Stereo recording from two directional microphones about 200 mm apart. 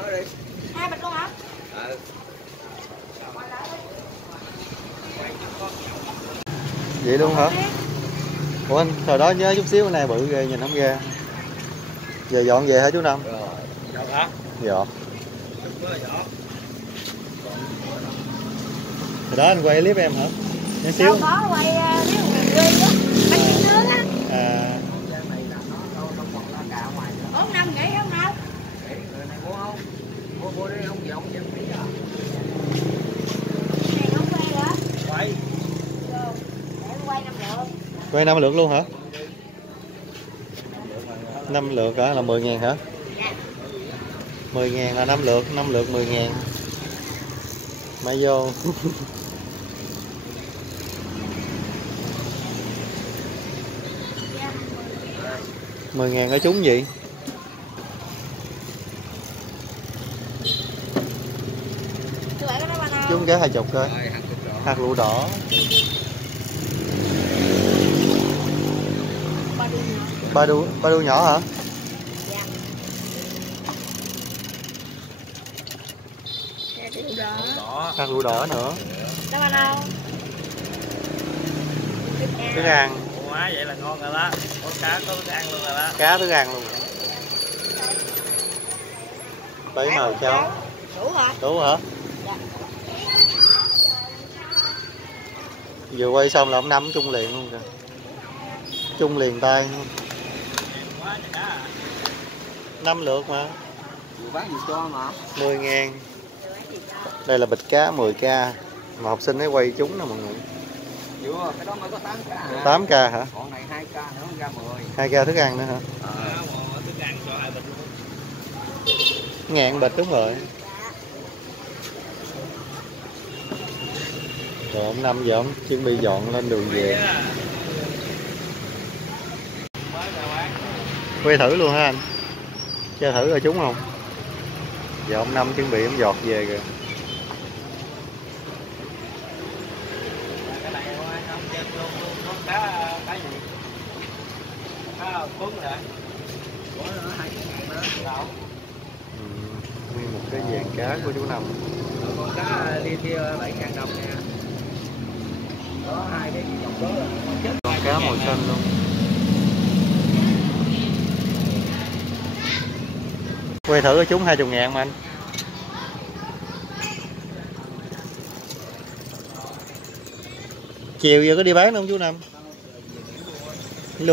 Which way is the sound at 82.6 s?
10° right (ahead or behind).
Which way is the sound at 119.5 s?
30° right (ahead or behind).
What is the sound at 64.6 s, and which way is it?
Speech, 15° right (ahead or behind).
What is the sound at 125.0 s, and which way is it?
Speech, 30° right (ahead or behind).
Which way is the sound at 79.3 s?
40° right (ahead or behind).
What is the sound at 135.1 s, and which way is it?
Speech, 10° right (ahead or behind).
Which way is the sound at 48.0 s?
20° right (ahead or behind).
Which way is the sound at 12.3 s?
20° right (ahead or behind).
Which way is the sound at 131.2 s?
5° right (ahead or behind).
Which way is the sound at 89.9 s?
20° right (ahead or behind).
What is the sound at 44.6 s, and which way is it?
Speech, 35° right (ahead or behind).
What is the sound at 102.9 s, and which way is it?
Speech, 30° right (ahead or behind).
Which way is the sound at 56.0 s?
25° right (ahead or behind).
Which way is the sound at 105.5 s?
40° right (ahead or behind).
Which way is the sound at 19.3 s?
40° right (ahead or behind).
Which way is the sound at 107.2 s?
25° right (ahead or behind).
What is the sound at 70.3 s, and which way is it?
Speech, 20° right (ahead or behind).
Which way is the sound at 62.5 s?
25° right (ahead or behind).